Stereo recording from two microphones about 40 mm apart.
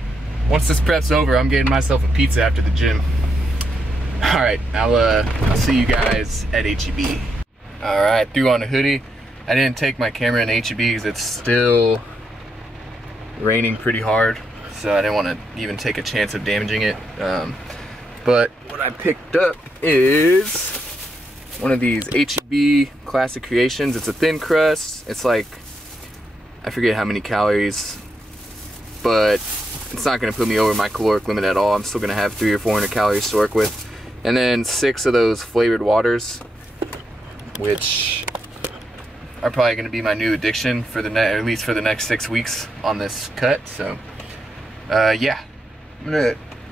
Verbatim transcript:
Once this prep's over, I'm getting myself a pizza after the gym. All right, I'll, uh, I'll see you guys at H E B. All right, threw on a hoodie. I didn't take my camera in H E B because it's still raining pretty hard, so I didn't want to even take a chance of damaging it. Um, but what I picked up is one of these H E B Classic Creations. It's a thin crust. It's like, I forget how many calories, but it's not gonna put me over my caloric limit at all. I'm still gonna have three or four hundred calories to work with. And then six of those flavored waters, which are probably gonna be my new addiction for the next, at least for the next six weeks on this cut. So, uh, yeah, I'm gonna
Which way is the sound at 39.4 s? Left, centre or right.
Centre.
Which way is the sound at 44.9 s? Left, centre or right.
Centre.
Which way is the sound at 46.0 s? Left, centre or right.
Centre.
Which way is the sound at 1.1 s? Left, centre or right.
Centre.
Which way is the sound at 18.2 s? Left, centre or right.
Right.